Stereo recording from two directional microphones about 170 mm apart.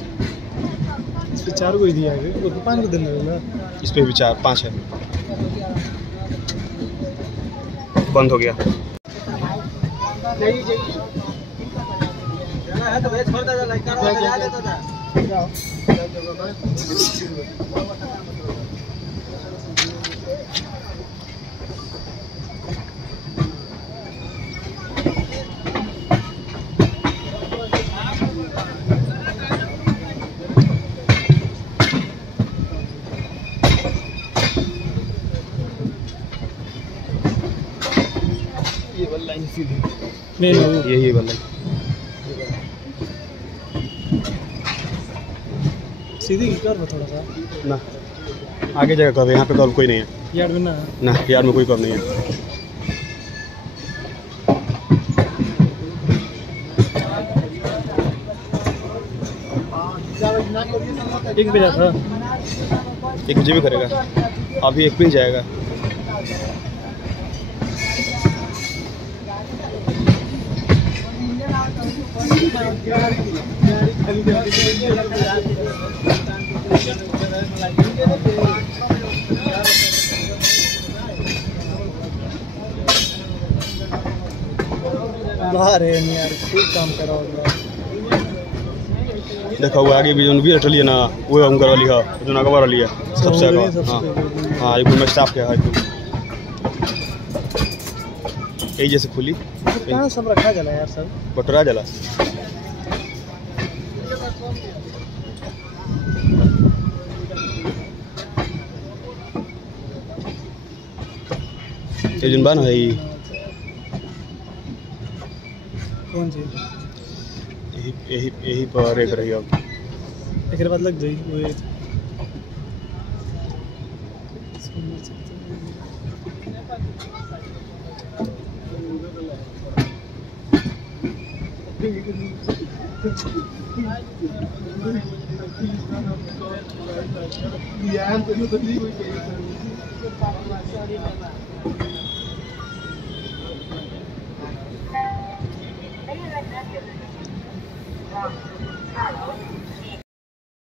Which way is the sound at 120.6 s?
65° left (ahead or behind).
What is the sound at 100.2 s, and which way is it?
A man's voice, 45° left (ahead or behind).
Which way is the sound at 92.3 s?
10° left (ahead or behind).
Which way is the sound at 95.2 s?
30° left (ahead or behind).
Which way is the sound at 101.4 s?
25° left (ahead or behind).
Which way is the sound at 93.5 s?
50° left (ahead or behind).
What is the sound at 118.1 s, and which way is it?
Speech, 20° left (ahead or behind).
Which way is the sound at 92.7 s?
30° left (ahead or behind).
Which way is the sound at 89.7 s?
25° left (ahead or behind).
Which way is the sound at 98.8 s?
25° left (ahead or behind).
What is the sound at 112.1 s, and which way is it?
Speech, 25° left (ahead or behind).